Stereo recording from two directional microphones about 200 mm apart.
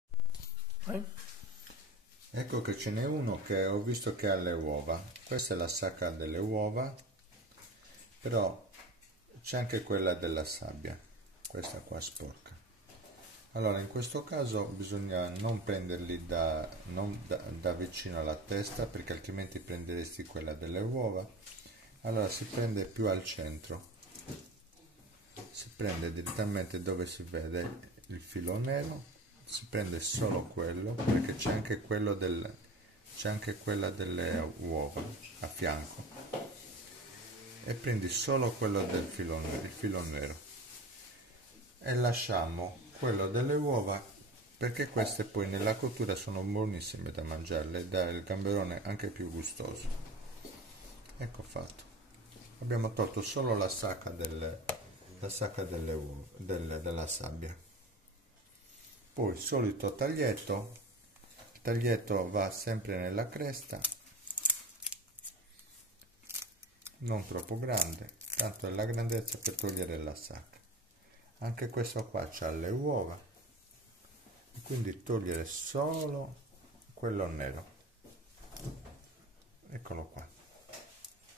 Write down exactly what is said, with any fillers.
Eh? Ecco che ce n'è uno che ho visto che ha le uova. Questa è la sacca delle uova, però c'è anche quella della sabbia, questa qua sporca. Allora in questo caso bisogna non prenderli da, non da, da vicino alla testa, perché altrimenti prenderesti quella delle uova. Allora si prende più al centro, si prende direttamente dove si vede il filo nero, si prende solo quello, perché c'è anche quello del, c'è anche quella delle uova a fianco, e prendi solo quello del filo nero, il filo nero, e lasciamo quello delle uova, perché queste poi nella cottura sono buonissime da mangiarle, dà il gamberone anche più gustoso. Ecco fatto, abbiamo tolto solo la sacca delle, la sacca delle uova, delle, della sabbia. Poi solito taglietto, il taglietto va sempre nella cresta, non troppo grande, tanto è la grandezza per togliere la sacca. Anche questo qua c'ha le uova, quindi togliere solo quello nero. Eccolo qua.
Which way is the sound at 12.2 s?
55° right (ahead or behind).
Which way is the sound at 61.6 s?
50° right (ahead or behind).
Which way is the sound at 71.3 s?
50° right (ahead or behind).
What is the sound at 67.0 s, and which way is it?
Speech, 50° right (ahead or behind).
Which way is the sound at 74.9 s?
40° right (ahead or behind).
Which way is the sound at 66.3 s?
10° right (ahead or behind).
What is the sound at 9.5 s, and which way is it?
Speech, 45° right (ahead or behind).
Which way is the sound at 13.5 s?
55° right (ahead or behind).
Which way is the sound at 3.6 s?
55° right (ahead or behind).